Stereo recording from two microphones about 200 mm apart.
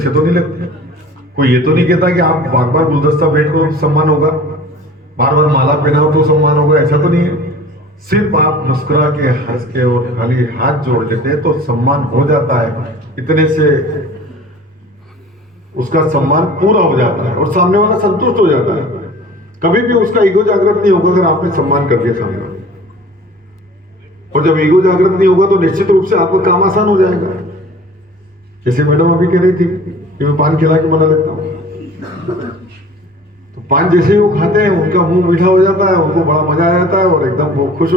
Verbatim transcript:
तो नहीं लगते, कोई ये तो नहीं कहता कि आप बार बार गुलदस्ता भेंट करो सम्मान होगा, बार बार माला पहनाओ तो सम्मान होगा, ऐसा तो नहीं है। सिर्फ आप मुस्कुरा के हंस के और खाली हाथ जोड़ लेते हैं तो सम्मान हो जाता है, इतने से उसका सम्मान पूरा हो जाता है और सामने वाला संतुष्ट हो जाता है। कभी भी उसका ईगो जागृत नहीं होगा अगर आपने सम्मान कर दिया सामने वाले, और जब ईगो जागृत नहीं होगा तो निश्चित रूप से आपका काम आसान हो जाएगा। जैसे मैडम अभी कह रही थी कि मैं पान खिला के मना लेता हूँ, तो पान जैसे ही वो खाते हैं उनका मुंह मीठा हो जाता है, उनको बड़ा मजा आ जाता है और एकदम वो खुश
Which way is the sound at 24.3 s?
40° right (ahead or behind).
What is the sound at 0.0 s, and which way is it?
A man's voice, 50° right (ahead or behind).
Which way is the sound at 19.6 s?
45° right (ahead or behind).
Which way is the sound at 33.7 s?
45° right (ahead or behind).